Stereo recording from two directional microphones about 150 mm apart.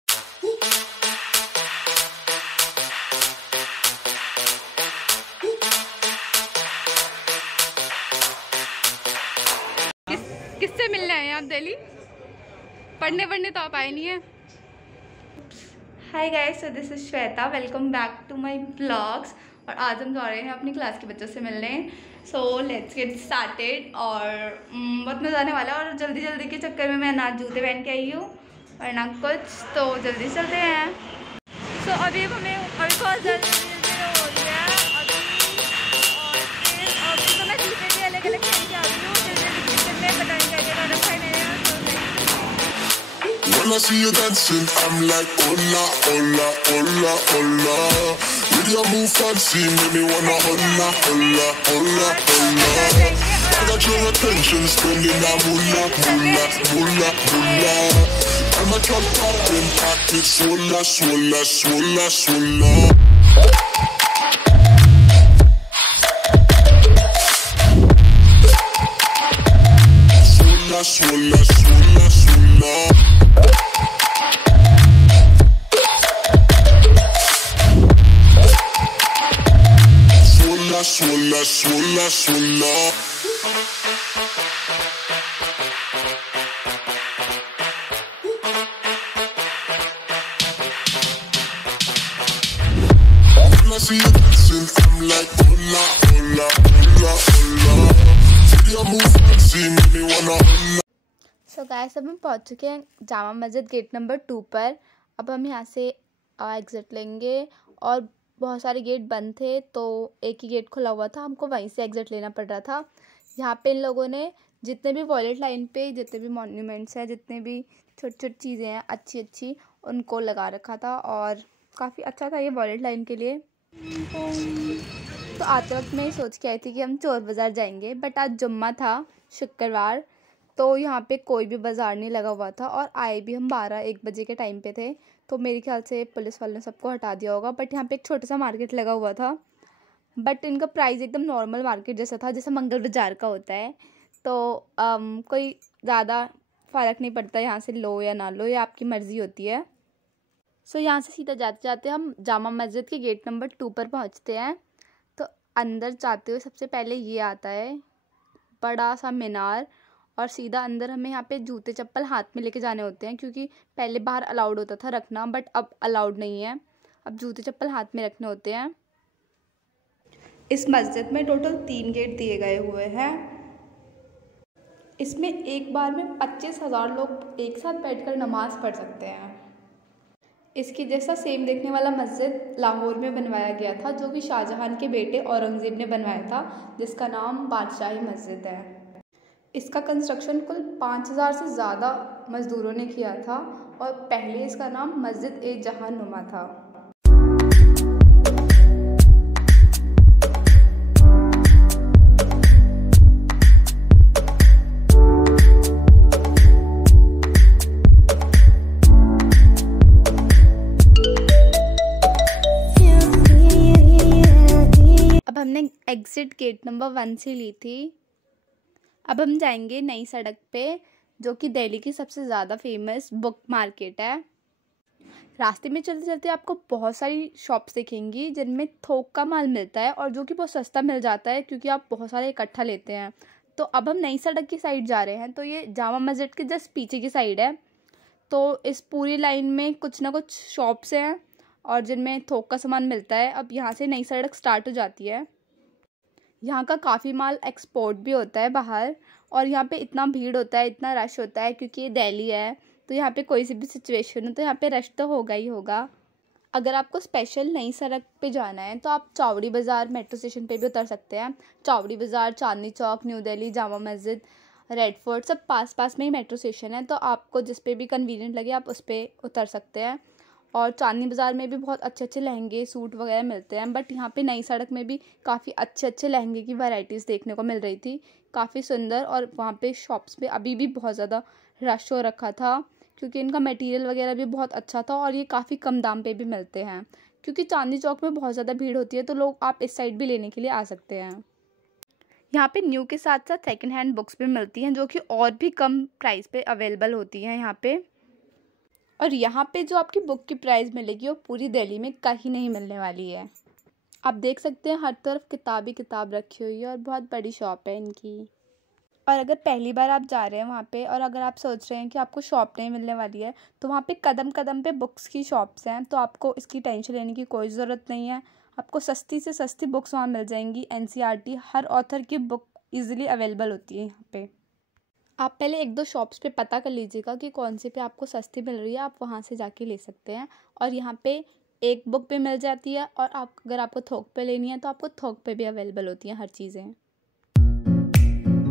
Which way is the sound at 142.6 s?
40° right (ahead or behind).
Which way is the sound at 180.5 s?
50° right (ahead or behind).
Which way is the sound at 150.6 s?
40° right (ahead or behind).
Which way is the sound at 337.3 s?
Centre (ahead or behind).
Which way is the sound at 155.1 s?
20° right (ahead or behind).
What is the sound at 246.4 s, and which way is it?
Speech, 30° right (ahead or behind).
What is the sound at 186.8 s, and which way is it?
A woman's voice, 35° right (ahead or behind).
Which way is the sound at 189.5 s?
40° right (ahead or behind).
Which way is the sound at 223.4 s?
45° right (ahead or behind).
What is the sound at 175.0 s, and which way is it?
A woman's voice, 45° right (ahead or behind).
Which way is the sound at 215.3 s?
50° right (ahead or behind).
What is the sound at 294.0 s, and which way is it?
Speech, 45° right (ahead or behind).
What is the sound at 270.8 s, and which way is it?
Speech, 25° right (ahead or behind).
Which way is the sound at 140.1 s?
25° right (ahead or behind).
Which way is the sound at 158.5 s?
30° right (ahead or behind).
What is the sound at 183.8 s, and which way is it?
A woman's voice, 30° right (ahead or behind).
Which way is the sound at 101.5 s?
25° right (ahead or behind).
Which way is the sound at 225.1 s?
25° right (ahead or behind).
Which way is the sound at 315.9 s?
35° right (ahead or behind).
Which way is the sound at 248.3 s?
25° right (ahead or behind).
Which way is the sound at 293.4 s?
30° right (ahead or behind).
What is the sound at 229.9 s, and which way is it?
Speech, 15° right (ahead or behind).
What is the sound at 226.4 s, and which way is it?
Speech, 15° right (ahead or behind).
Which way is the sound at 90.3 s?
Centre (ahead or behind).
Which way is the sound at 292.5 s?
25° right (ahead or behind).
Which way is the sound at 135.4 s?
30° right (ahead or behind).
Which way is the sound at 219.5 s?
50° right (ahead or behind).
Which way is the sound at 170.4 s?
65° right (ahead or behind).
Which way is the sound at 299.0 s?
40° right (ahead or behind).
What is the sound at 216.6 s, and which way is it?
A woman's voice, 25° right (ahead or behind).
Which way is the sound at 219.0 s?
40° right (ahead or behind).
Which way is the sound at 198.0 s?
Centre (ahead or behind).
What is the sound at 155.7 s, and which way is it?
A woman's voice, 25° right (ahead or behind).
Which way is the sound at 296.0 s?
25° right (ahead or behind).